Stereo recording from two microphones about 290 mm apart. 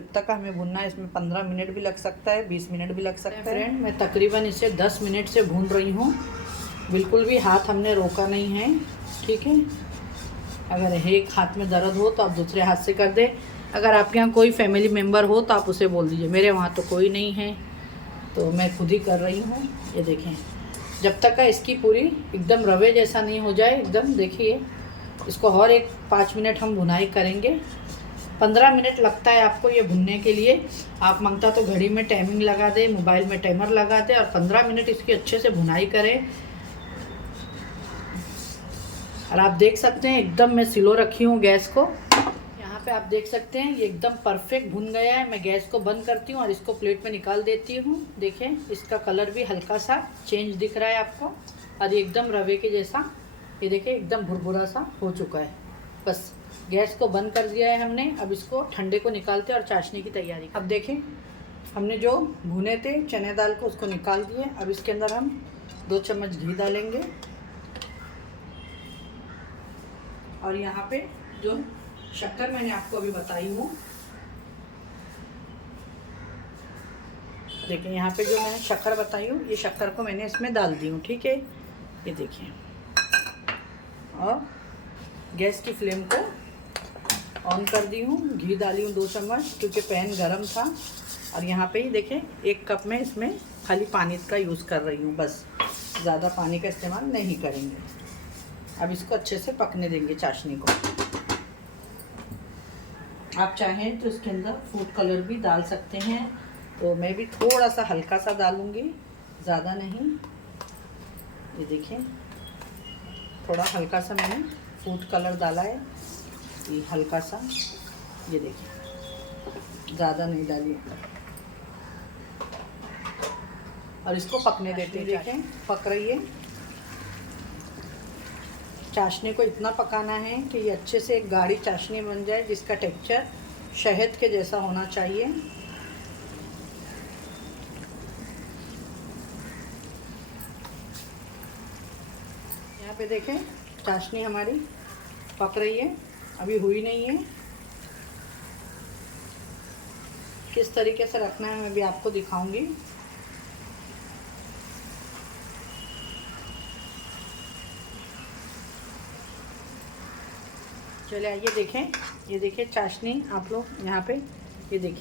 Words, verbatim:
तक हमें भूनना है। इसमें पंद्रह मिनट भी लग सकता है, बीस मिनट भी लग सकता है। फ्रेंड, मैं तकरीबन इसे दस मिनट से भून रही हूँ, बिल्कुल भी हाथ हमने रोका नहीं है, ठीक है। अगर एक हाथ में दर्द हो तो आप दूसरे हाथ से कर दें। अगर आपके यहाँ कोई फैमिली मेम्बर हो तो आप उसे बोल दीजिए। मेरे वहाँ तो कोई नहीं है तो मैं खुद ही कर रही हूँ। ये देखें, जब तक का इसकी पूरी एकदम रवे जैसा नहीं हो जाए, एकदम देखिए, इसको और एक पाँच मिनट हम भुनाई करेंगे। पंद्रह मिनट लगता है आपको ये भुनने के लिए। आप मांगता तो घड़ी में टाइमिंग लगा दे, मोबाइल में टाइमर लगा दे और पंद्रह मिनट इसकी अच्छे से भुनाई करें। और आप देख सकते हैं एकदम मैं स्लो रखी हूँ गैस को। यहाँ पे आप देख सकते हैं ये एकदम परफेक्ट भुन गया है। मैं गैस को बंद करती हूँ और इसको प्लेट में निकाल देती हूँ। देखें, इसका कलर भी हल्का सा चेंज दिख रहा है आपको और एकदम रवे के जैसा, ये देखें एकदम भुरभुरा सा हो चुका है। बस गैस को बंद कर दिया है हमने। अब इसको ठंडे को निकालते और चाशनी की तैयारी। अब देखें, हमने जो भुने थे चने दाल को उसको निकाल दिए। अब इसके अंदर हम दो चम्मच घी डालेंगे और यहाँ पे जो शक्कर मैंने आपको अभी बताई हूँ, देखिए यहाँ पे जो मैंने शक्कर बताई हूँ, ये शक्कर को मैंने इसमें डाल दी हूँ, ठीक है। ये देखिए, और गैस की फ्लेम को ऑन कर दी हूँ। घी डाली हूँ दो चम्मच क्योंकि पैन गरम था। और यहाँ पे ही देखें, एक कप में इसमें खाली पानी का यूज़ कर रही हूँ, बस ज़्यादा पानी का इस्तेमाल नहीं करेंगे। अब इसको अच्छे से पकने देंगे चाशनी को। आप चाहें तो इसके अंदर फूड कलर भी डाल सकते हैं, तो मैं भी थोड़ा सा हल्का सा डालूँगी, ज़्यादा नहीं। ये देखें, थोड़ा हल्का सा मैंने फूड कलर डाला है, ये हल्का सा, ये देखिए, ज़्यादा नहीं डालिए। और इसको पकने देते हैं। देखें, पक रही है। चाशनी को इतना पकाना है कि ये अच्छे से एक गाढ़ी चाशनी बन जाए, जिसका टेक्सचर शहद के जैसा होना चाहिए। यहाँ पे देखें, चाशनी हमारी पक रही है, अभी हुई नहीं है। किस तरीके से रखना है मैं भी आपको दिखाऊंगी। चलिए आइए देखें, ये देखिए चाशनी आप लोग यहाँ पे, ये देखिए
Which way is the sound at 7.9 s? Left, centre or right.
Centre.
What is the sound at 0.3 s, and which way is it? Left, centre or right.
Speech, centre.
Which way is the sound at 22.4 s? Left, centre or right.
Centre.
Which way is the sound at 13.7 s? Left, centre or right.
Centre.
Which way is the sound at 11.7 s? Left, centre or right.
Centre.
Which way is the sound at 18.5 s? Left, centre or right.
Centre.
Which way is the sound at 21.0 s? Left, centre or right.
Centre.